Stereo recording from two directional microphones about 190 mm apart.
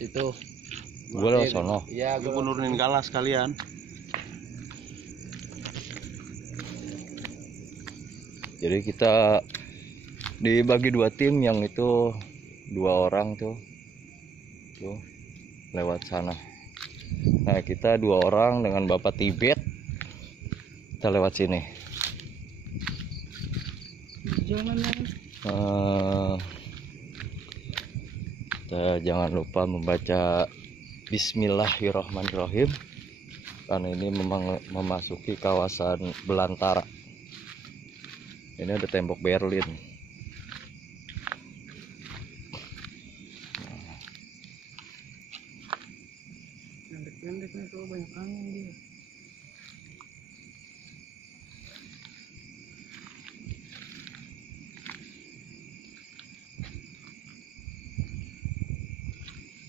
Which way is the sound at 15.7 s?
20° left (ahead or behind).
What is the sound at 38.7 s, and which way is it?
Speech, 10° left (ahead or behind).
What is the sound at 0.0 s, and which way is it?
Speech, 35° right (ahead or behind).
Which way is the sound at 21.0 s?
15° left (ahead or behind).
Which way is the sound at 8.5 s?
15° left (ahead or behind).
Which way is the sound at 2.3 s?
20° right (ahead or behind).